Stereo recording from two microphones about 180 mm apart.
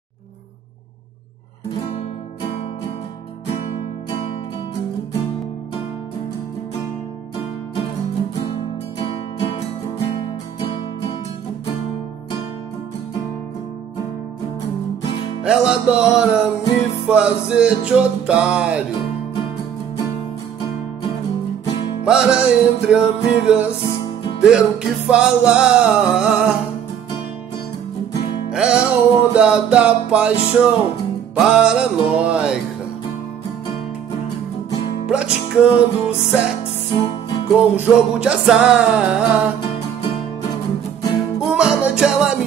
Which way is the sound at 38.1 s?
5° right (ahead or behind).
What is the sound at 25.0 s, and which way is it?
Music, 5° right (ahead or behind).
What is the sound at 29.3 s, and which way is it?
Music, 5° right (ahead or behind).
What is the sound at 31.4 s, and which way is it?
Music, 5° right (ahead or behind).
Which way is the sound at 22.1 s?
5° right (ahead or behind).